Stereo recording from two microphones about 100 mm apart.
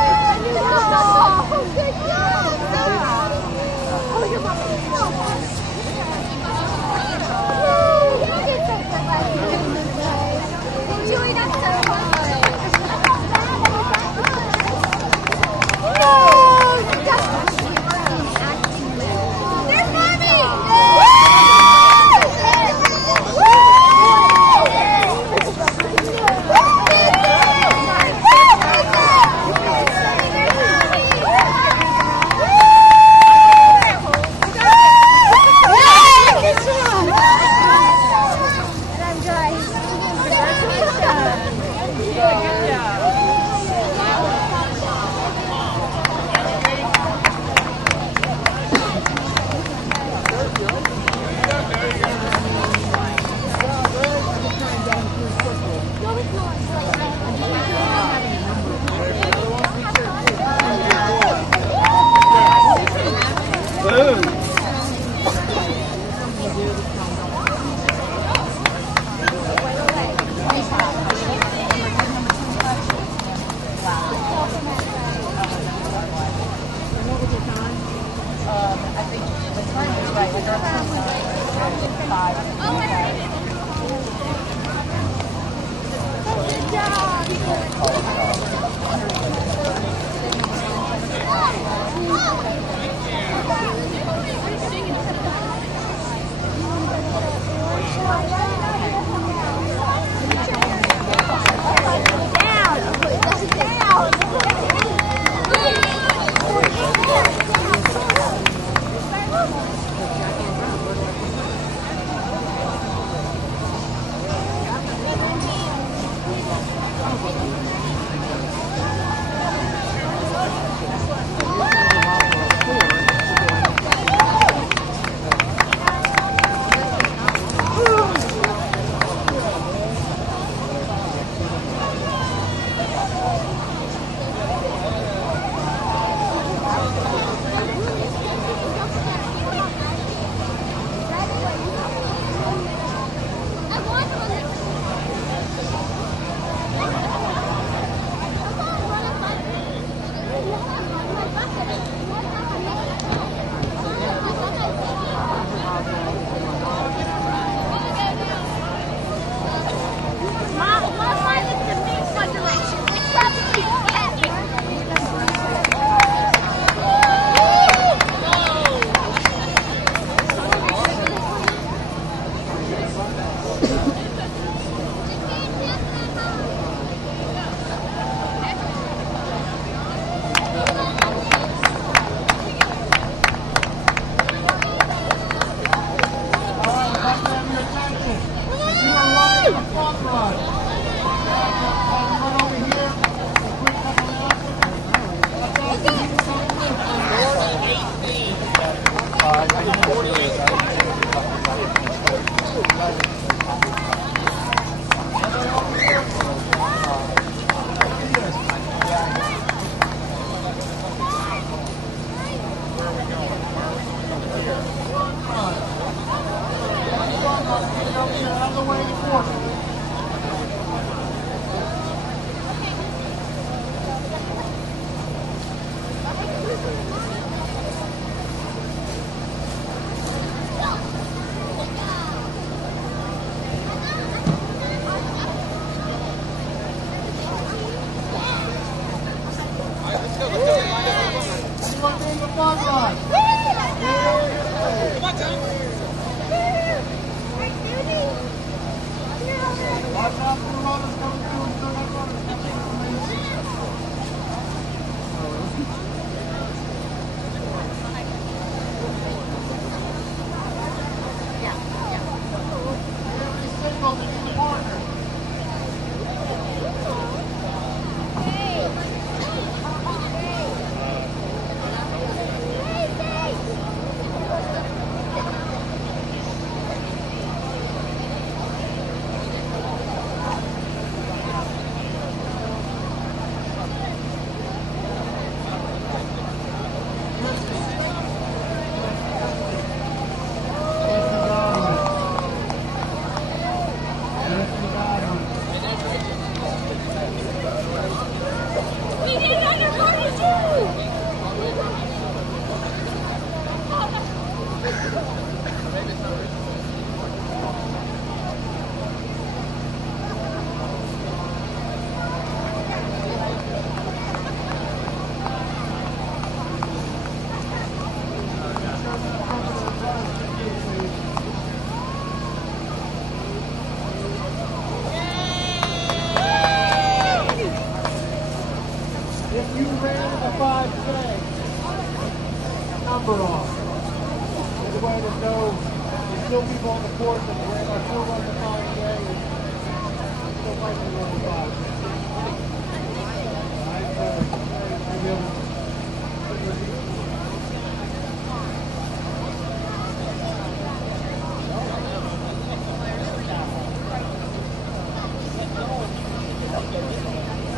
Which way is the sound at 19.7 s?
30° right (ahead or behind).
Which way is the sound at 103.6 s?
30° right (ahead or behind).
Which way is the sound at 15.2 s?
5° right (ahead or behind).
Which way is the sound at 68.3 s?
10° right (ahead or behind).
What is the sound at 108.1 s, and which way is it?
Run, 10° right (ahead or behind).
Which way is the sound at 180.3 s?
10° right (ahead or behind).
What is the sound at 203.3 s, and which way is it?
Run, 10° right (ahead or behind).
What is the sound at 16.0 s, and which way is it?
Run, 25° right (ahead or behind).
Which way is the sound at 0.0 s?
30° right (ahead or behind).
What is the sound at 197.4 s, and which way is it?
Vehicle, 50° right (ahead or behind).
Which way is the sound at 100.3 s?
10° right (ahead or behind).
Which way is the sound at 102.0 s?
20° right (ahead or behind).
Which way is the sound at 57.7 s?
55° right (ahead or behind).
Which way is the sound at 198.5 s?
10° right (ahead or behind).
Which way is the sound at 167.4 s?
55° right (ahead or behind).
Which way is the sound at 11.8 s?
15° right (ahead or behind).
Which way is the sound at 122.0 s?
10° right (ahead or behind).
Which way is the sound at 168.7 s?
5° right (ahead or behind).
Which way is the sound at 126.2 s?
10° right (ahead or behind).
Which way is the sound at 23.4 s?
30° right (ahead or behind).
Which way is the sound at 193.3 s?
15° right (ahead or behind).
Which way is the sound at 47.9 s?
10° right (ahead or behind).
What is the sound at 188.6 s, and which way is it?
Vehicle, 50° right (ahead or behind).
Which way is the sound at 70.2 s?
10° right (ahead or behind).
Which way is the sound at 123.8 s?
10° right (ahead or behind).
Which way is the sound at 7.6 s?
30° right (ahead or behind).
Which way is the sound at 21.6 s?
30° right (ahead or behind).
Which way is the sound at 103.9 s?
10° right (ahead or behind).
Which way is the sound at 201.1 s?
10° right (ahead or behind).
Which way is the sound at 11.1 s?
30° right (ahead or behind).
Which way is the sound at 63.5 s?
5° right (ahead or behind).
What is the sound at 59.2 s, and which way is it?
Run, 10° right (ahead or behind).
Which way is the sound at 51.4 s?
10° right (ahead or behind).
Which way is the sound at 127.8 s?
10° right (ahead or behind).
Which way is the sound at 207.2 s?
10° right (ahead or behind).